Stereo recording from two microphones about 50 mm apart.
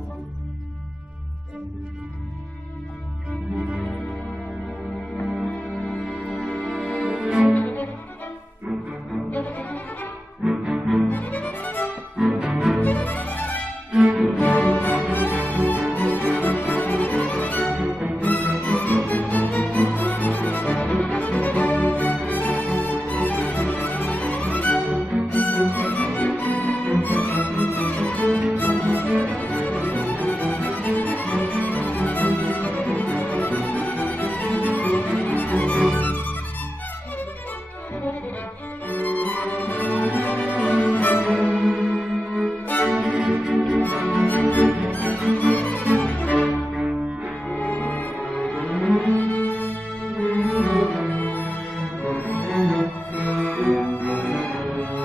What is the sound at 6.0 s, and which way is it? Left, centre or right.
Music, right.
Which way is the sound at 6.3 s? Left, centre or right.
Centre.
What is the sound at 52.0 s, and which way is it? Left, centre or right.
Music, left.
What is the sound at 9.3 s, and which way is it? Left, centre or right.
Violin, left.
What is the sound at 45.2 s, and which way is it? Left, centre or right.
Music, left.